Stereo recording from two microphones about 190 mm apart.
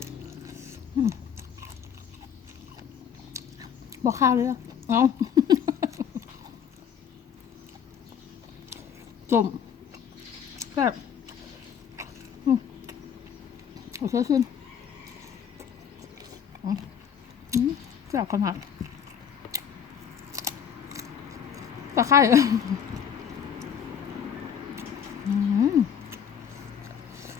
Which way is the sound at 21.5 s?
15° right (ahead or behind).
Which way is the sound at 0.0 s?
15° right (ahead or behind).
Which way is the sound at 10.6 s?
15° right (ahead or behind).